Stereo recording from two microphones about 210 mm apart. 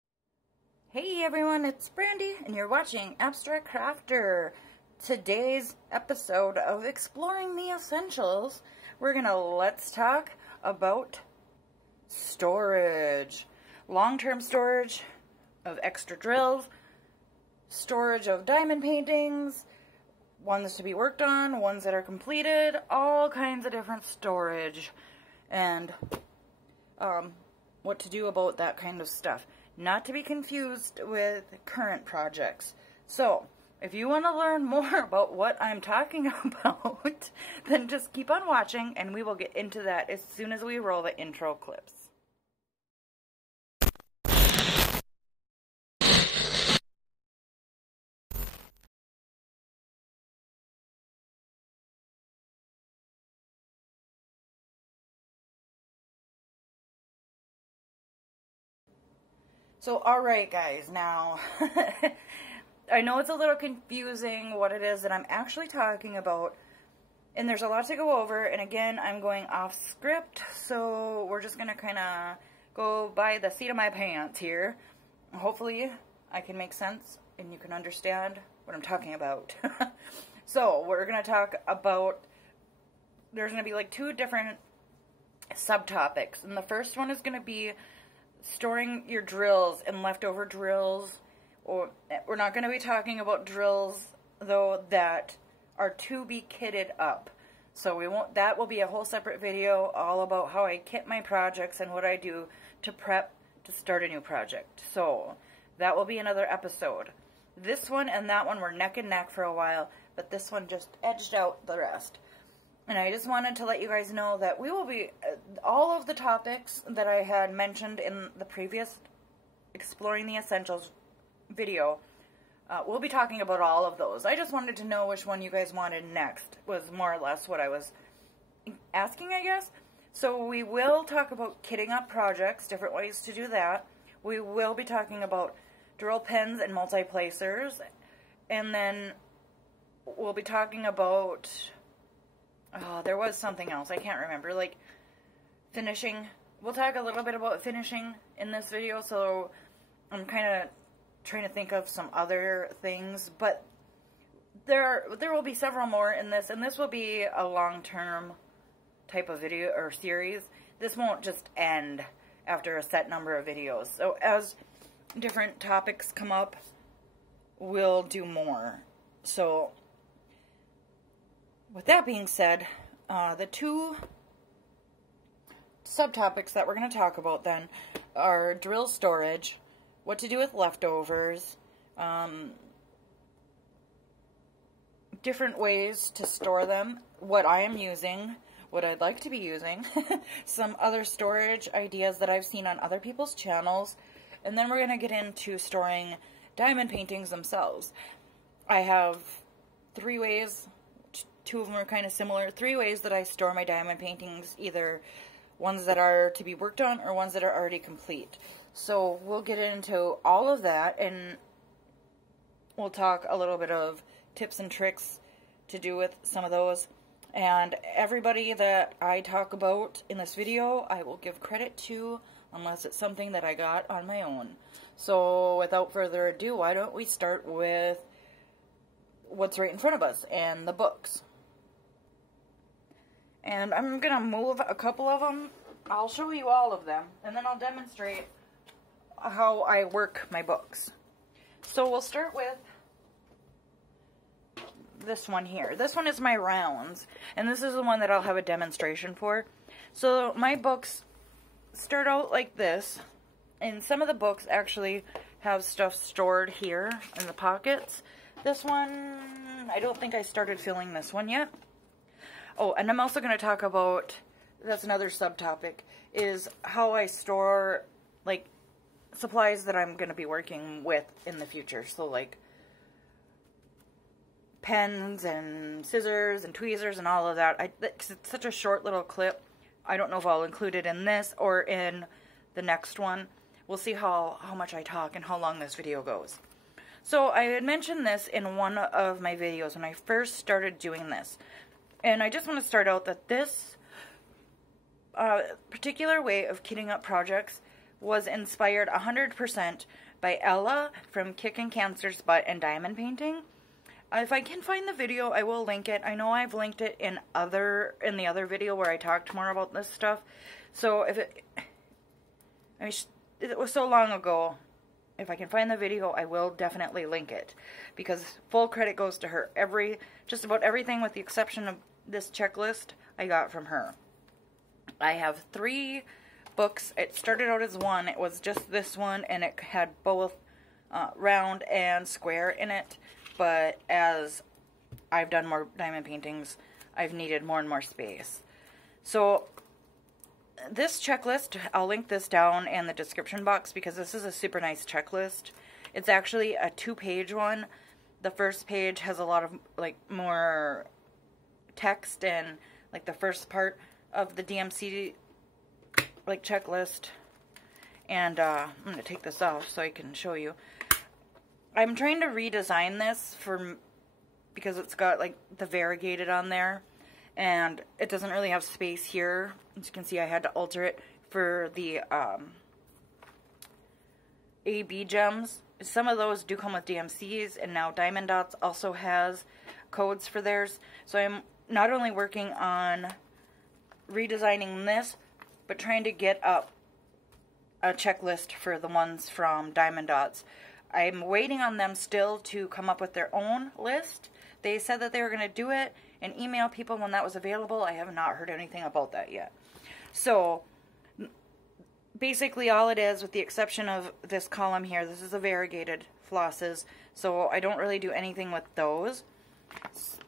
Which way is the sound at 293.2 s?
5° left (ahead or behind).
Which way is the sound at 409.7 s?
Centre (ahead or behind).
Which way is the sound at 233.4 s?
15° left (ahead or behind).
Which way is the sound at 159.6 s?
10° right (ahead or behind).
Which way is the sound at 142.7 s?
5° right (ahead or behind).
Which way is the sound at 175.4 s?
20° right (ahead or behind).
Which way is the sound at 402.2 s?
Centre (ahead or behind).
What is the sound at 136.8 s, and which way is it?
A woman's voice, 10° right (ahead or behind).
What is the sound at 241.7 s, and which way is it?
Speech, 5° right (ahead or behind).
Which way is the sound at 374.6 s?
Centre (ahead or behind).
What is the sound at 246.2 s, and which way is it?
A woman's voice, 10° left (ahead or behind).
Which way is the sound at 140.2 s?
5° right (ahead or behind).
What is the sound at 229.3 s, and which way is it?
Speech, 25° right (ahead or behind).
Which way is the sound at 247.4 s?
10° right (ahead or behind).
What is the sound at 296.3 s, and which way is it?
Speech, centre (ahead or behind).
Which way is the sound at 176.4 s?
30° right (ahead or behind).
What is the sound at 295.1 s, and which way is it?
Speech, centre (ahead or behind).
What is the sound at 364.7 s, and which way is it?
Speech, centre (ahead or behind).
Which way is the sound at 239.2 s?
15° right (ahead or behind).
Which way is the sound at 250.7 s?
Centre (ahead or behind).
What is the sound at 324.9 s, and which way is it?
A woman's voice, 5° right (ahead or behind).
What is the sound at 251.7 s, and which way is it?
Speech, 10° left (ahead or behind).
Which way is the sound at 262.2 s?
5° right (ahead or behind).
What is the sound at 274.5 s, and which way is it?
Speech, 15° left (ahead or behind).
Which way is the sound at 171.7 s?
30° right (ahead or behind).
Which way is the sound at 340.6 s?
Centre (ahead or behind).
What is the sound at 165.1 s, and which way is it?
A woman's voice, 55° right (ahead or behind).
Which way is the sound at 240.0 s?
5° left (ahead or behind).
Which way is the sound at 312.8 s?
Centre (ahead or behind).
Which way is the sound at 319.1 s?
Centre (ahead or behind).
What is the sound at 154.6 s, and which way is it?
A woman's voice, 10° right (ahead or behind).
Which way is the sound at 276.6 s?
Centre (ahead or behind).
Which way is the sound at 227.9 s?
30° right (ahead or behind).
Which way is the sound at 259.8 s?
25° left (ahead or behind).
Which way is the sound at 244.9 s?
10° right (ahead or behind).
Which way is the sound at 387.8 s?
Centre (ahead or behind).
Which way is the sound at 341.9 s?
Centre (ahead or behind).